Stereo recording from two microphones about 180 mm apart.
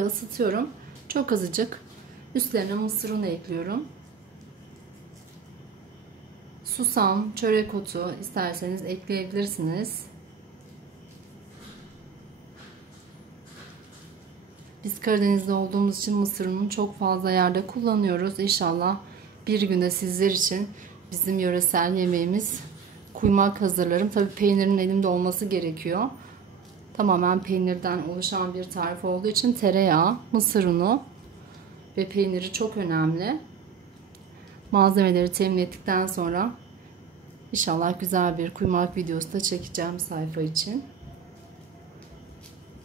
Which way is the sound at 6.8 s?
55° right (ahead or behind).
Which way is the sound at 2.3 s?
60° right (ahead or behind).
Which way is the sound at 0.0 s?
55° right (ahead or behind).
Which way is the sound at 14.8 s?
50° right (ahead or behind).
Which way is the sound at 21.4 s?
50° right (ahead or behind).